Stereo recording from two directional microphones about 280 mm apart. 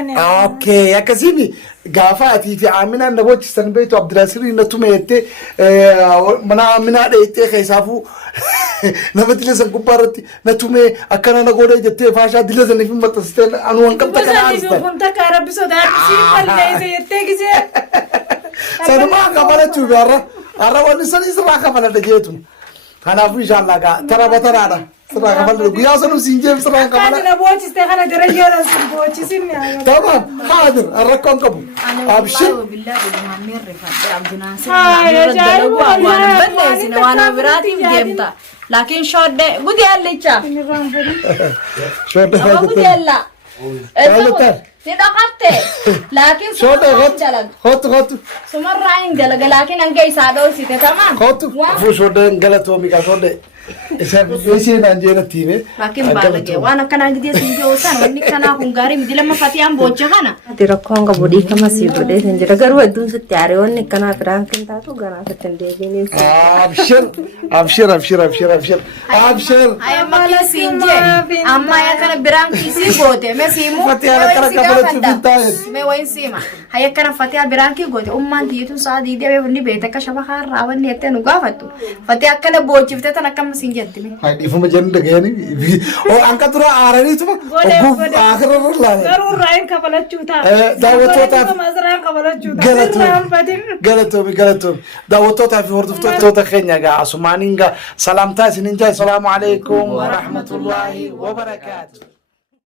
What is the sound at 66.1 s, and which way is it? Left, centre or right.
Speech, right.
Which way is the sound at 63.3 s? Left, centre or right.
Centre.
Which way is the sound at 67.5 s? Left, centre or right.
Centre.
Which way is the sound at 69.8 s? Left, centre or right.
Centre.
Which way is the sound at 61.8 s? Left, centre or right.
Centre.